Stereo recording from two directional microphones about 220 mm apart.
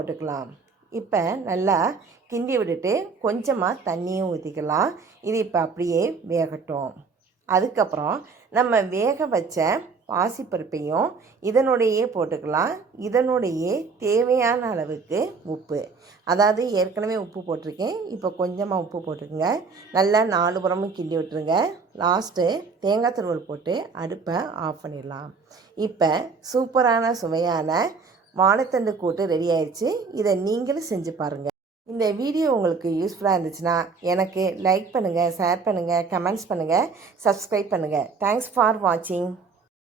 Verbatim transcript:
போட்டுக்கலாம். இப்போ நல்லா கிண்டி விட்டுட்டு கொஞ்சமாக தண்ணியும் ஊற்றிக்கலாம். இது இப்போ அப்படியே வேகட்டும். அதுக்கப்புறம் நம்ம வேக வச்ச பாசிப்பருப்பையும் இதனுடையே போட்டுக்கலாம். இதனுடையே தேவையான அளவுக்கு உப்பு, அதாவது ஏற்கனவே உப்பு போட்டிருக்கேன், இப்போ கொஞ்சமாக உப்பு போட்டுருங்க. நல்லா நாலு புறமும் கிண்டி விட்டுருங்க. லாஸ்ட்டு தேங்காய் துருவல் போட்டு அடுப்பை ஆஃப் பண்ணிடலாம். இப்போ சூப்பரான சுவையான வாழைத்தண்டு கூட்டு ரெடி ஆயிடுச்சு. இதை நீங்களும் செஞ்சு பாருங்கள். இந்த வீடியோ உங்களுக்கு யூஸ்ஃபுல்லாக இருந்துச்சுன்னா எனக்கு லைக் பண்ணுங்கள், ஷேர் பண்ணுங்கள், கமெண்ட்ஸ் பண்ணுங்கள், சப்ஸ்கிரைப் பண்ணுங்கள். தேங்க்ஸ் ஃபார் வாட்சிங்.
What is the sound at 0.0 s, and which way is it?
A woman's voice, 15° right (ahead or behind).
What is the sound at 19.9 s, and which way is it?
Speech, 15° right (ahead or behind).